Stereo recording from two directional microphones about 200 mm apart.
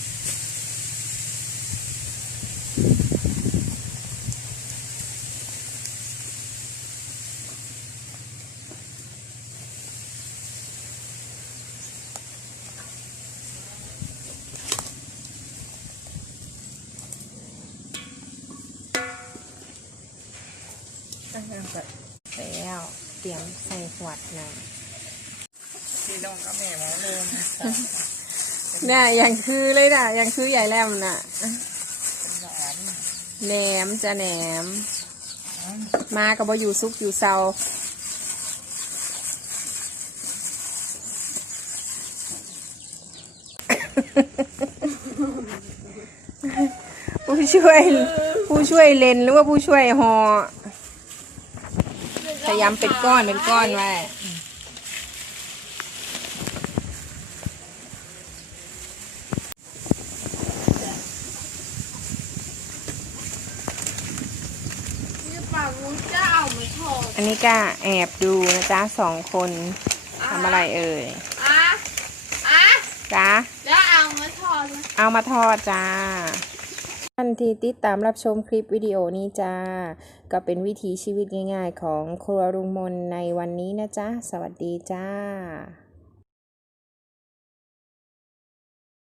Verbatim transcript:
น้ำก็แล้วเตรียมใส่ขวดน้ำพี่น้องก็แม่หมอเริ่มเนี่ยอย่างคือเลยน่ะอย่างคือใหญ่แหลมน่ะแหนมจะแหนมมากับบ่อยู่ซุกอยู่เซาผู้ช่วยผู้ช่วยเลนหรือว่าผู้ช่วยห่อพยายามเป็นก้อนเป็นก้อนไว้อันนี้ก็แอบดูนะจ๊ะสองคนทำอะไรเอ่ยจ้าแล้วเอามาทอดเอามาทอดจ้าท่านที่ติดตามรับชมคลิปวิดีโอนี้จ้าก็เป็นวิถีชีวิตง่ายๆของครัวลุงมนในวันนี้นะจ๊ะสวัสดีจ้า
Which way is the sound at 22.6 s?
5° left (ahead or behind).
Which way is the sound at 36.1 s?
15° right (ahead or behind).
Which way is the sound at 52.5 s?
5° right (ahead or behind).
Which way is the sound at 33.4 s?
15° right (ahead or behind).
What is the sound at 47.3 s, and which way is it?
Speech, 10° right (ahead or behind).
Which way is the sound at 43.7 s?
10° right (ahead or behind).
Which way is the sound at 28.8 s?
15° right (ahead or behind).